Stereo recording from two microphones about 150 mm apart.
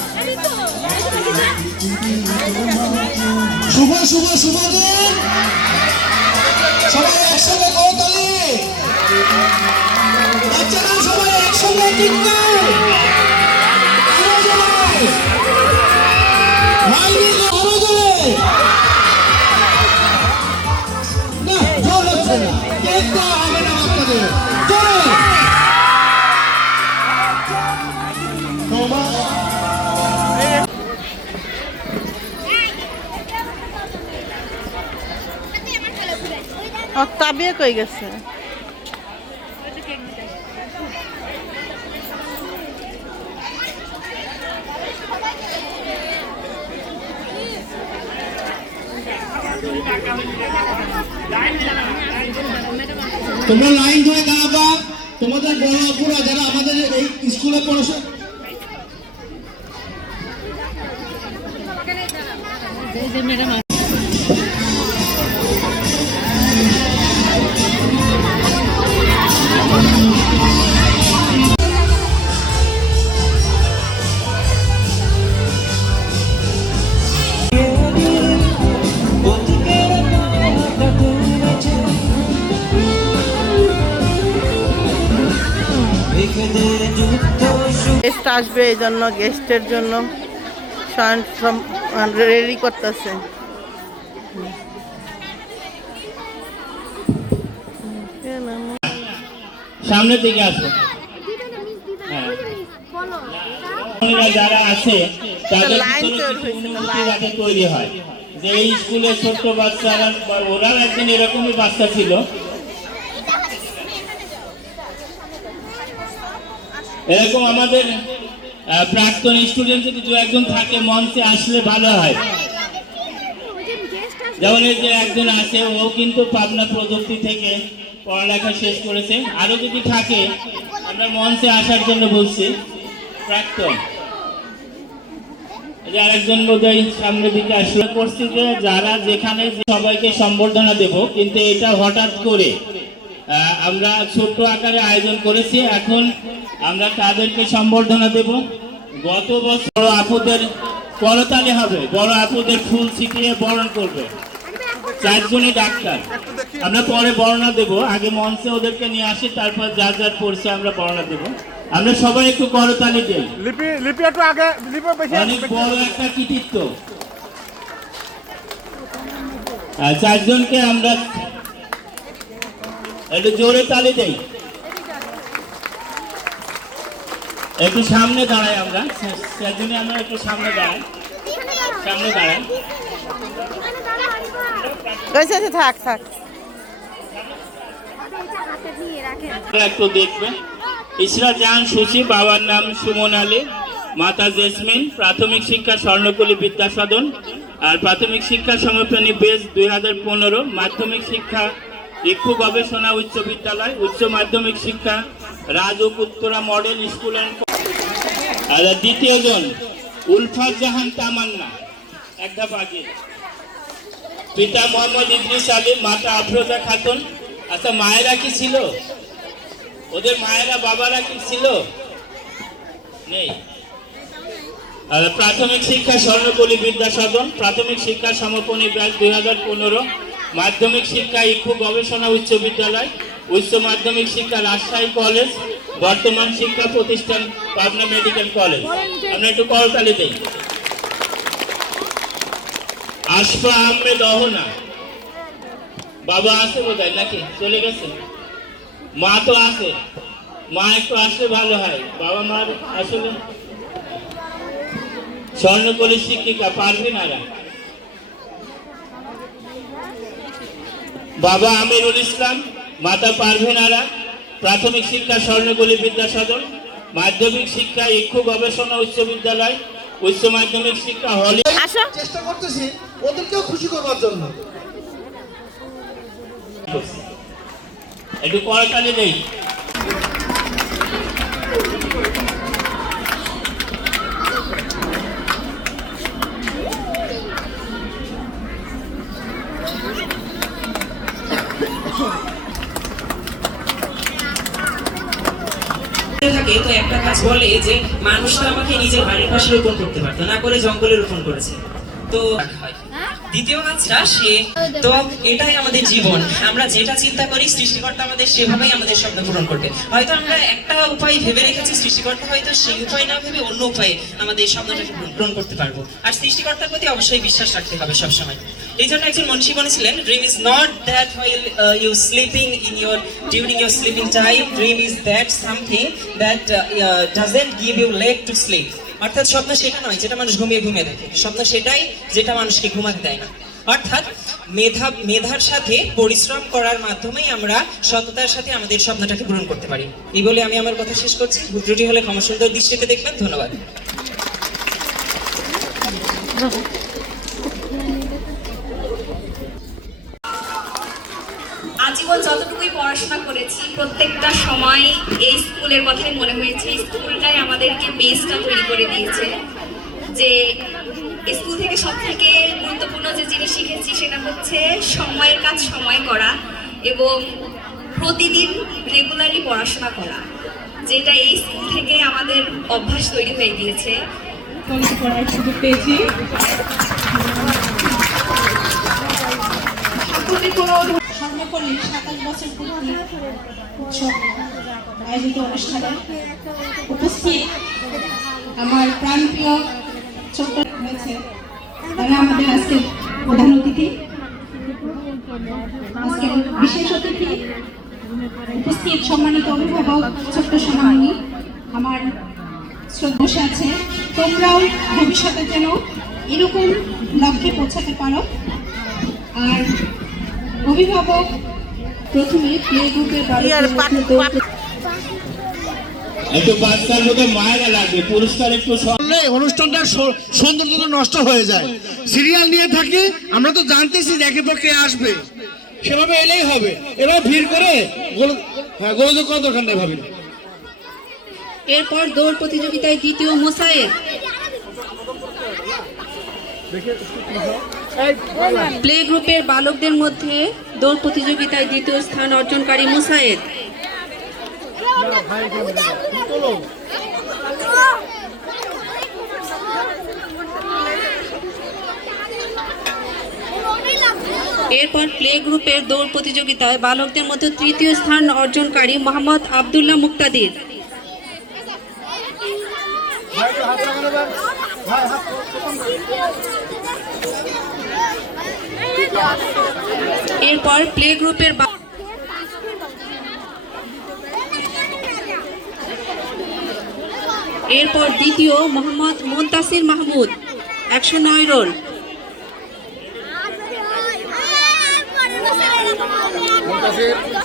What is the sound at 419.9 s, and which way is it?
A man's voice, 55° right (ahead or behind).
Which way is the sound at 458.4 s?
60° right (ahead or behind).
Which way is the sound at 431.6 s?
65° left (ahead or behind).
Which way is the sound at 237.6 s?
90° left.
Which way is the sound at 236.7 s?
65° left (ahead or behind).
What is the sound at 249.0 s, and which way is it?
A man's voice, 45° left (ahead or behind).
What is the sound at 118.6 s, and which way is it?
A man's voice, 35° left (ahead or behind).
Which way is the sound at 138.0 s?
5° right (ahead or behind).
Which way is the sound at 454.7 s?
65° left (ahead or behind).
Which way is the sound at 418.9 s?
40° left (ahead or behind).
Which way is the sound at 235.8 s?
40° left (ahead or behind).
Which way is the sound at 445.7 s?
25° right (ahead or behind).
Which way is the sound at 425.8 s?
55° left (ahead or behind).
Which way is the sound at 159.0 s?
Centre (ahead or behind).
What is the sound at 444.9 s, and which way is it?
Speech, 40° right (ahead or behind).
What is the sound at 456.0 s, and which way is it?
Speech, 65° right (ahead or behind).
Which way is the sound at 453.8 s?
40° right (ahead or behind).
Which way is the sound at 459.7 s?
70° left (ahead or behind).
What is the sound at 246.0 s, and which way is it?
A man's voice, 50° left (ahead or behind).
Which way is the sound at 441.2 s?
90° right.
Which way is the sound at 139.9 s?
40° left (ahead or behind).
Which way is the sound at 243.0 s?
45° left (ahead or behind).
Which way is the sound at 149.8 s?
5° right (ahead or behind).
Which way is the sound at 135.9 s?
35° left (ahead or behind).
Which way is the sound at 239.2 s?
70° left (ahead or behind).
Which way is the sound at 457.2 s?
55° left (ahead or behind).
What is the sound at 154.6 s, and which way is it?
A child's voice, 10° right (ahead or behind).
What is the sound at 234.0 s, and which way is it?
Speech, 30° left (ahead or behind).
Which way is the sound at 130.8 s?
30° left (ahead or behind).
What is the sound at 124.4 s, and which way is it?
A man's voice, 40° left (ahead or behind).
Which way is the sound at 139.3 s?
5° right (ahead or behind).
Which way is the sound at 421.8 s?
70° left (ahead or behind).